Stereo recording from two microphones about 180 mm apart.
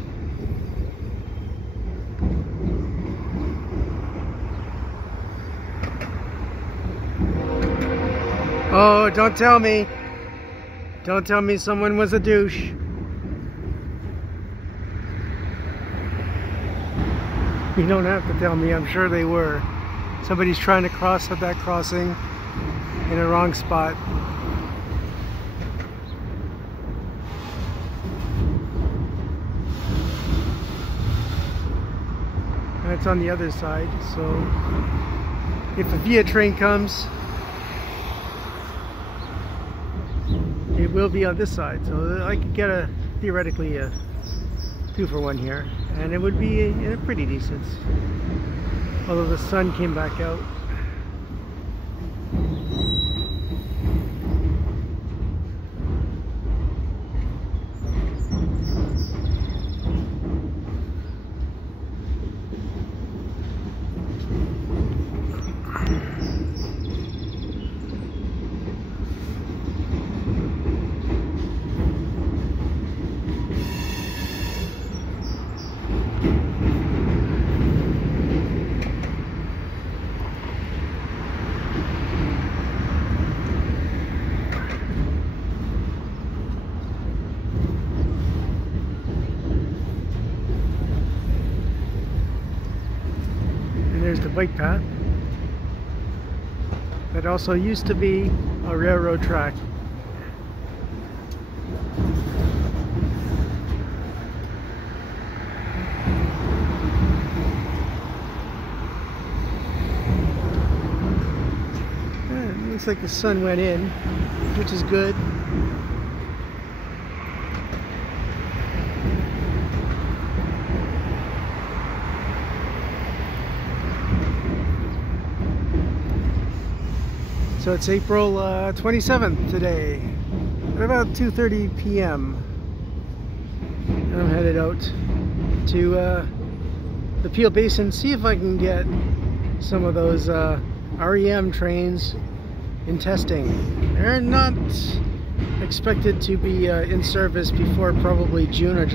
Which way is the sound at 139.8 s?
20° right (ahead or behind).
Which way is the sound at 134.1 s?
15° right (ahead or behind).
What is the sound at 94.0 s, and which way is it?
Vehicle, centre (ahead or behind).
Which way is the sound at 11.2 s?
Centre (ahead or behind).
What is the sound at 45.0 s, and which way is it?
Speech, 5° right (ahead or behind).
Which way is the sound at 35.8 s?
Centre (ahead or behind).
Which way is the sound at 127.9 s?
15° right (ahead or behind).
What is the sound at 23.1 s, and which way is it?
Speech, 5° left (ahead or behind).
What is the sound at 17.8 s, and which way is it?
Speech, centre (ahead or behind).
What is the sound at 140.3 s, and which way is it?
Speech, 15° right (ahead or behind).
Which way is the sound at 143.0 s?
25° right (ahead or behind).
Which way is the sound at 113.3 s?
15° right (ahead or behind).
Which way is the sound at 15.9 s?
65° right (ahead or behind).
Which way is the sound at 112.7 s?
15° right (ahead or behind).